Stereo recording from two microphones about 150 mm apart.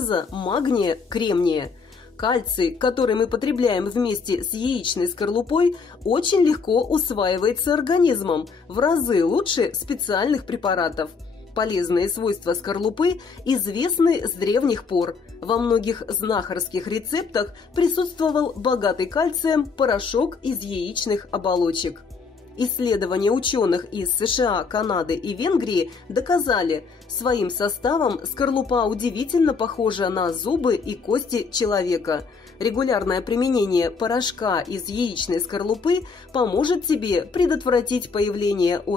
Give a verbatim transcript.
магния, кремния. Кальций, который мы потребляем вместе с яичной скорлупой, очень легко усваивается организмом, в разы лучше специальных препаратов. Полезные свойства скорлупы известны с древних пор. Во многих знахарских рецептах присутствовал богатый кальцием порошок из яичных оболочек. Исследования ученых из США, Канады и Венгрии доказали, своим составом скорлупа удивительно похожа на зубы и кости человека. Регулярное применение порошка из яичной скорлупы поможет тебе предотвратить появление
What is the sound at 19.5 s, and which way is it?
Speech, 30° left (ahead or behind).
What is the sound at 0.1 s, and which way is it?
Speech, 30° left (ahead or behind).